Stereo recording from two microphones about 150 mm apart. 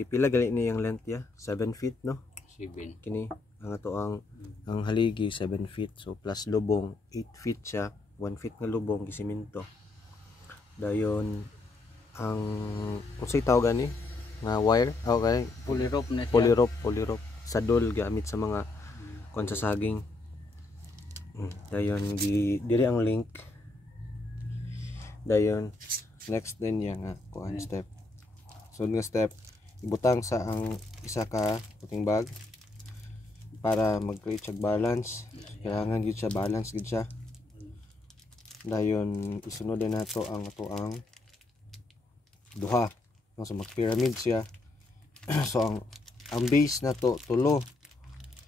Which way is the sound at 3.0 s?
15° left (ahead or behind).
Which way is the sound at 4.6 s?
30° left (ahead or behind).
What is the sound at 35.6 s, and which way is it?
Speech, 40° left (ahead or behind).